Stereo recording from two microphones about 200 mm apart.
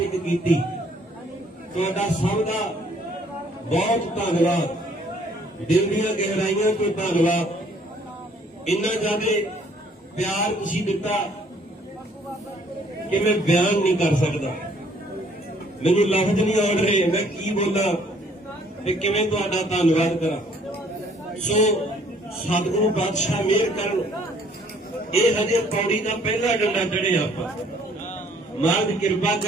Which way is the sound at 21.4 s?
35° left (ahead or behind).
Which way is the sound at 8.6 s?
35° left (ahead or behind).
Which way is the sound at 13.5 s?
40° left (ahead or behind).